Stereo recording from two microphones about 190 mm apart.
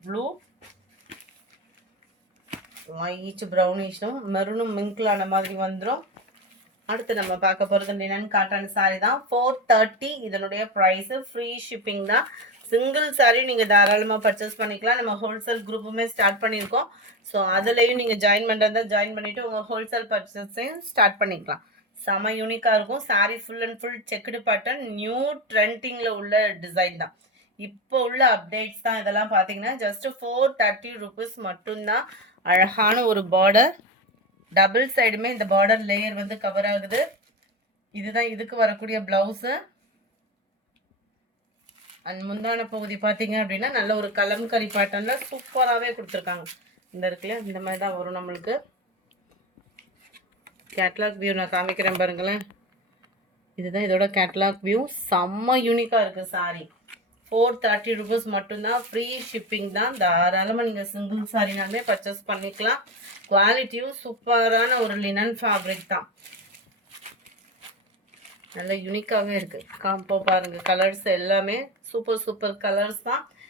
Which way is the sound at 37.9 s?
65° right (ahead or behind).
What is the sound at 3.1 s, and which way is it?
Speech, 30° right (ahead or behind).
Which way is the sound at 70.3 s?
70° right (ahead or behind).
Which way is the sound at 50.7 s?
75° right (ahead or behind).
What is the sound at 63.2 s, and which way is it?
Speech, 65° right (ahead or behind).